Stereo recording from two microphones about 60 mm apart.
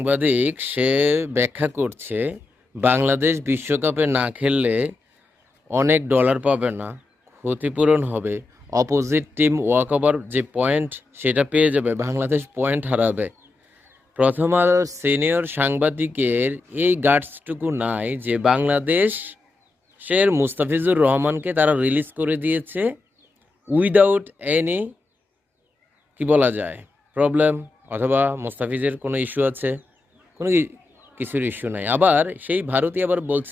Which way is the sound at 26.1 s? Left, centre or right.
Right.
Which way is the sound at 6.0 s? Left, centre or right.
Right.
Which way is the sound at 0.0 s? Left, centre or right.
Right.